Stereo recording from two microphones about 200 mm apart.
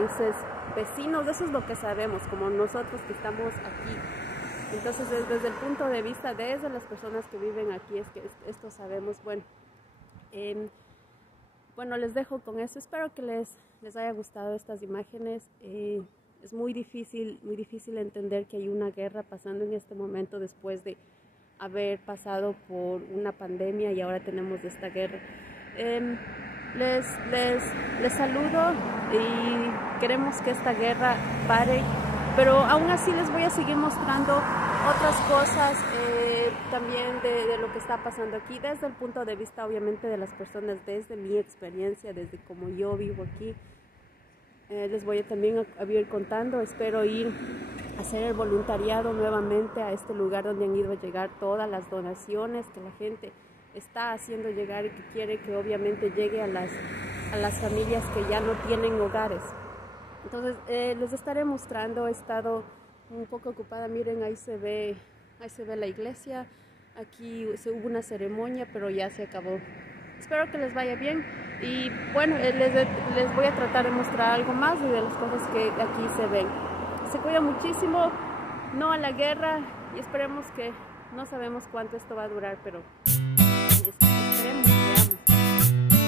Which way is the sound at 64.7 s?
10° left (ahead or behind).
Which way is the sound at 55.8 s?
55° left (ahead or behind).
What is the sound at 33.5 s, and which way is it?
Speech, 20° right (ahead or behind).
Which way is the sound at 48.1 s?
10° left (ahead or behind).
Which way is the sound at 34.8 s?
10° left (ahead or behind).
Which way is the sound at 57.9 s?
10° left (ahead or behind).